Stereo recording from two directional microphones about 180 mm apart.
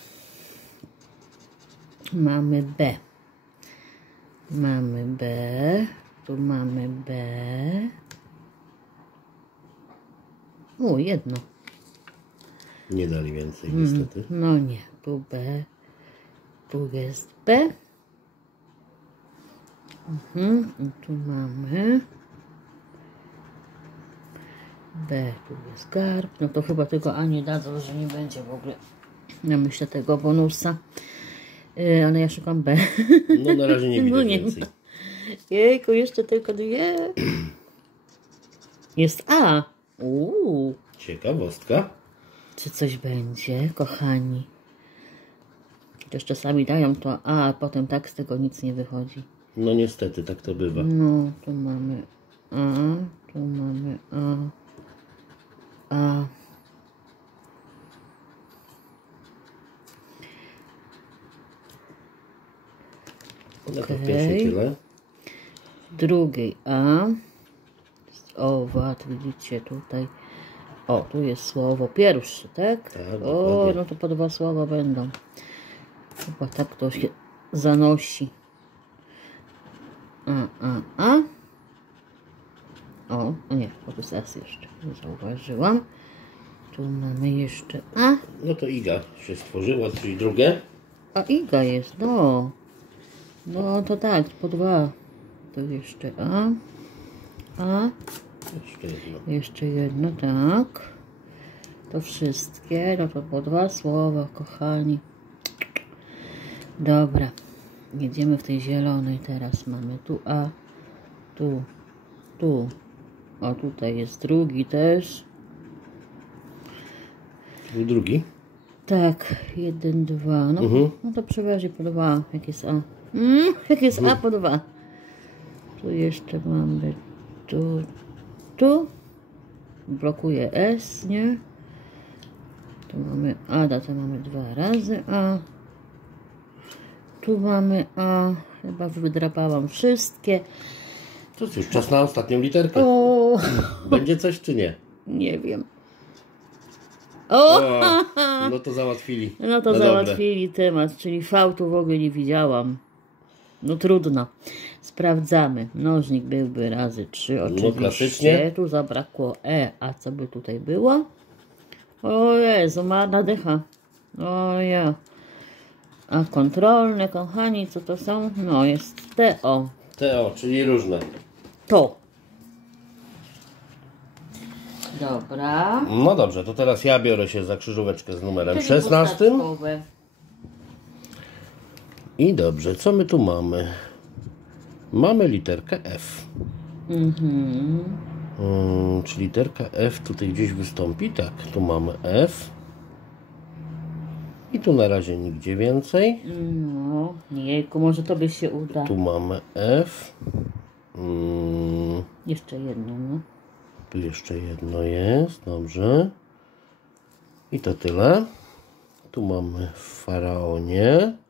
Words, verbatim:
Mamy B. Mamy B. Tu mamy B. O, jedno. Nie dali więcej niestety. No nie, tu B. Tu jest B. Mhm. I tu mamy B, tu jest garb. No to chyba tylko A nie dadzą, że nie będzie w ogóle. Ja myślę tego bonusa. Yy, ale ja szukam B. No na razie nie widzę no, nie więcej. Jejku, jeszcze tylko dwie. Jest A. Uuu. Ciekawostka. Czy coś będzie, kochani? Też czasami dają to A, a potem tak z tego nic nie wychodzi. No niestety, tak to bywa. No, tu mamy A, tu mamy A, A. Okay. W pierwszej tyle. W drugiej A. Owad, widzicie tutaj. O, tu jest słowo pierwsze, tak? Tak, o, no to po dwa słowa będą. Chyba tak to się zanosi. A, a, a. O, nie, bo to jest S jeszcze. Nie zauważyłam. Tu mamy jeszcze A. No to Iga się stworzyła, czyli drugie. A Iga jest, no. No to tak, po dwa. To jeszcze A. A. Jeszcze jedno. Jeszcze jedno, tak. To wszystkie, no to po dwa słowa, kochani. Dobra. Jedziemy w tej zielonej teraz. Mamy tu A. Tu. Tu. O, tutaj jest drugi też. Był drugi? Tak. Jeden, dwa. No, uh-huh. no to przeważnie po dwa. Jak jest A. Mm, jak jest uh-huh. A po dwa. Tu jeszcze mamy tu. Tu. Blokuje S, nie? Tu mamy A, to mamy dwa razy A. Tu mamy A. Chyba wydrapałam wszystkie. To cóż, czas na ostatnią literkę. O. Będzie coś czy nie? Nie wiem. O! o no to załatwili. No to no załatwili dobre. Temat, czyli V tu w ogóle nie widziałam. No trudno. Sprawdzamy. Mnożnik byłby razy trzy oczywiście. No, klasycznie. Tu zabrakło E, a co by tutaj było? O Jezu, marna dycha. O ja. A kontrolne, kochani, co to są? No jest T O. T O, czyli różne. To. Dobra. No dobrze, to teraz ja biorę się za krzyżóweczkę z numerem czyli szesnastym. Postatkowe. I dobrze, co my tu mamy? Mamy literkę F. Mhm. Hmm, czy literka F tutaj gdzieś wystąpi? Tak, tu mamy F. I tu na razie nigdzie więcej. No, jejku, może to by się uda. Tu mamy F. Hmm. Jeszcze jedno, no. Tu jeszcze jedno jest, dobrze. I to tyle. Tu mamy w faraonie.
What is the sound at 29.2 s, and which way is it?
Speech, 45° right (ahead or behind).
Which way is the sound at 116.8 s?
40° right (ahead or behind).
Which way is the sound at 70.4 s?
40° right (ahead or behind).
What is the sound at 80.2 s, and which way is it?
Speech, 40° right (ahead or behind).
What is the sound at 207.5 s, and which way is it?
Speech, 30° left (ahead or behind).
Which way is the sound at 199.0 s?
30° left (ahead or behind).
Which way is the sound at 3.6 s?
40° right (ahead or behind).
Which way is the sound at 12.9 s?
40° left (ahead or behind).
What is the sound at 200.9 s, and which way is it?
Speech, 30° left (ahead or behind).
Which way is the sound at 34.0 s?
40° right (ahead or behind).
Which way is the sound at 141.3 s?
35° left (ahead or behind).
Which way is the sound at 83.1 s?
40° right (ahead or behind).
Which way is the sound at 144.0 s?
40° left (ahead or behind).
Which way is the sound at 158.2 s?
40° right (ahead or behind).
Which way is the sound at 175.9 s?
25° left (ahead or behind).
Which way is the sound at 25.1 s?
45° right (ahead or behind).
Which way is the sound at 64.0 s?
40° right (ahead or behind).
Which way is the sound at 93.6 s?
45° right (ahead or behind).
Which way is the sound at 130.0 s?
45° right (ahead or behind).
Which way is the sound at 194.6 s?
30° left (ahead or behind).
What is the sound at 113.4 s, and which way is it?
Speech, 40° right (ahead or behind).